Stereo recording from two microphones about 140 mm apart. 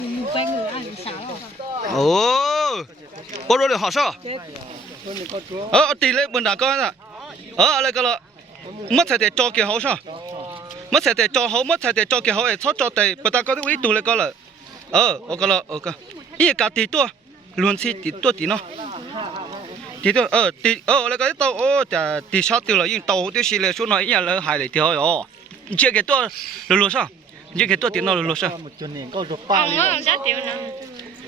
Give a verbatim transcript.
ồ bố đồ được họ sao ờ tỷ lệ bên đảng coi nè ờ lại cái là mất thể để cho kia họ sao mất thể để cho họ mất thể để cho kia họ để thoát cho tề bà ta có cái ý tụ lại coi là ờ ok là ok ý cả tỷ tua luôn xí tỷ tua tỷ nó tỷ tua ờ tỷ ờ lại cái tàu ô chả tỷ sáu tiêu là những tàu tiêu xí lại số nói ý là hải lại tiêu rồi chưa cái tua luôn luôn sao chưa cái tua tiền nó luôn luôn sao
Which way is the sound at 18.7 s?
45° right (ahead or behind).